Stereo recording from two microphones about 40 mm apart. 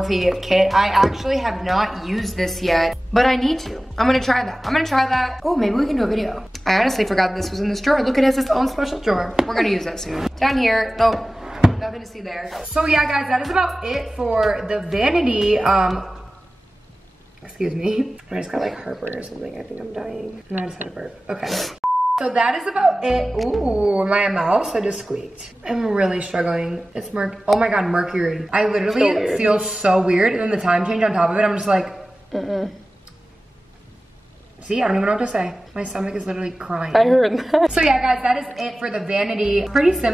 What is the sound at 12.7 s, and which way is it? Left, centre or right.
A woman's voice, right.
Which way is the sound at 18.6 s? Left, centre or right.
Centre.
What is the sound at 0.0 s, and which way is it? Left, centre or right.
Speech, centre.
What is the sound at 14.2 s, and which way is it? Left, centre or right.
Speech, centre.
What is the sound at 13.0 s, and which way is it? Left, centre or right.
Speech, centre.